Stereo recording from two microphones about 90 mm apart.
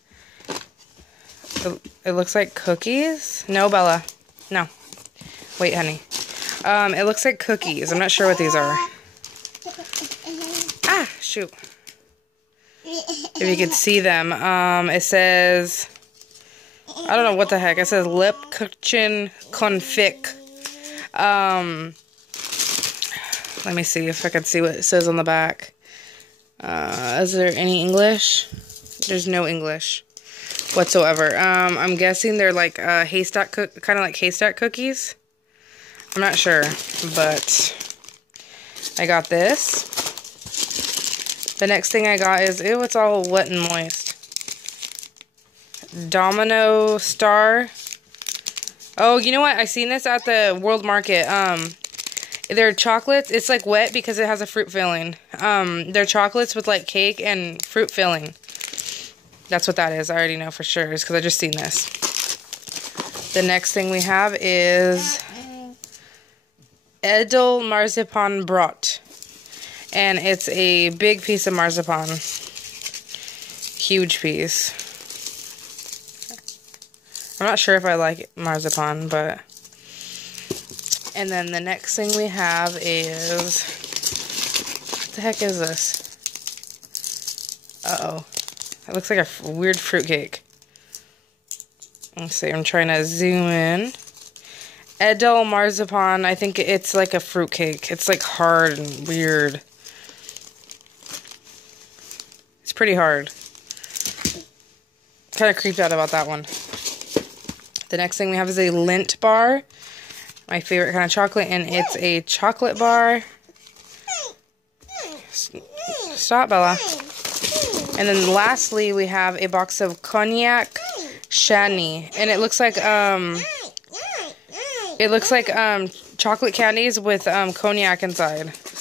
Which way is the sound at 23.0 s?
15° right (ahead or behind).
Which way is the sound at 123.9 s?
30° left (ahead or behind).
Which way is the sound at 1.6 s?
10° right (ahead or behind).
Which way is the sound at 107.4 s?
60° right (ahead or behind).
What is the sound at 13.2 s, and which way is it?
Speech, 10° right (ahead or behind).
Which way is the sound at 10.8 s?
15° right (ahead or behind).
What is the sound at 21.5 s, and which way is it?
Speech, 10° right (ahead or behind).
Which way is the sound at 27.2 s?
70° right (ahead or behind).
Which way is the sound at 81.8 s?
20° right (ahead or behind).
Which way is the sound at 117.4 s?
20° right (ahead or behind).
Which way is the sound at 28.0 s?
80° right.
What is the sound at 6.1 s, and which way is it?
Crumpling, 25° right (ahead or behind).